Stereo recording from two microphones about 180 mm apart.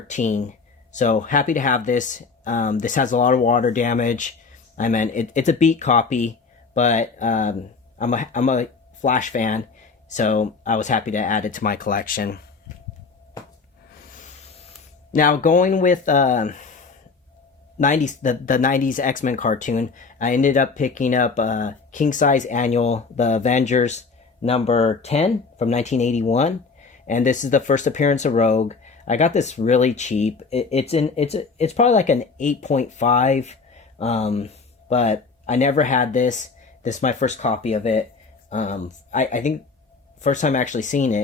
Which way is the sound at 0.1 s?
40° left (ahead or behind).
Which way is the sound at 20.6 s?
45° left (ahead or behind).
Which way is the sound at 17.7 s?
45° left (ahead or behind).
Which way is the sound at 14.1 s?
45° left (ahead or behind).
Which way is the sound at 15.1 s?
50° left (ahead or behind).